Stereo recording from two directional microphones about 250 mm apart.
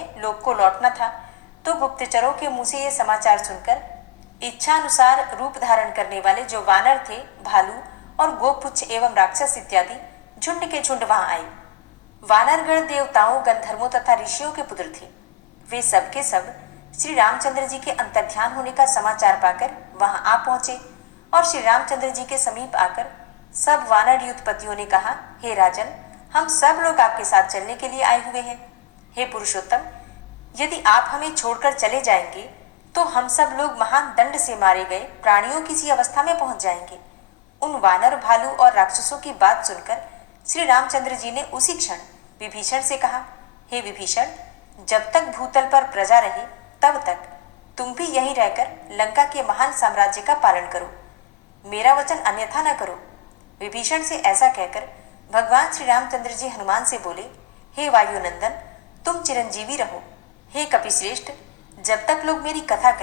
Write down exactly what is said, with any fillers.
लोक को लौटना था तो गुप्तचरों के मुंह से ये समाचार सुनकर इच्छानुसार रूप धारण करने वाले जो वानर थे, भालू और गोपुच्छ एवं राक्षस इत्यादि झुंड के झुंड वहां आए। वानरगण देवताओं, गंधर्वों तथा ऋषियों के पुत्र थे। वे सब के सब श्री रामचंद्र जी के अंतर्ध्यान होने का समाचार पाकर वहां आ पहुंचे और श्री रामचंद्र जी के समीप आकर सब वानर युद्धपतियों ने कहा, हे राजन, हम सब लोग आपके साथ चलने के लिए आए हुए हैं। हे पुरुषोत्तम, यदि आप हमें छोड़कर चले जाएंगे तो हम सब लोग महान दंड से मारे गए प्राणियों की सी अवस्था में पहुंच जाएंगे। उन वानर, भालू और राक्षसों की बात सुनकर श्री रामचंद्र जी ने उसी क्षण विभीषण से कहा, हे विभीषण, जब तक भूतल पर प्रजा रहे तब तक तुम भी यहीं रहकर लंका के महान साम्राज्य का पालन करो, मेरा वचन अन्यथा न करो। विभीषण से ऐसा कहकर भगवान श्री रामचंद्र जी हनुमान से बोले, हे वायुनंदन, तुम चिरंजीवी रहो। हे कपिश्रेष्ठ, जब तक लोग मेरी कथा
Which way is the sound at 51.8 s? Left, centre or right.
Left.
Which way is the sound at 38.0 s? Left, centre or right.
Left.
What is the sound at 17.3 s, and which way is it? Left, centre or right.
A woman's voice, left.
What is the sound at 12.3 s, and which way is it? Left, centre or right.
A woman's voice, left.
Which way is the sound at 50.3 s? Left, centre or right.
Centre.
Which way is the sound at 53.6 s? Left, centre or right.
Left.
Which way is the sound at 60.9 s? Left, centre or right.
Left.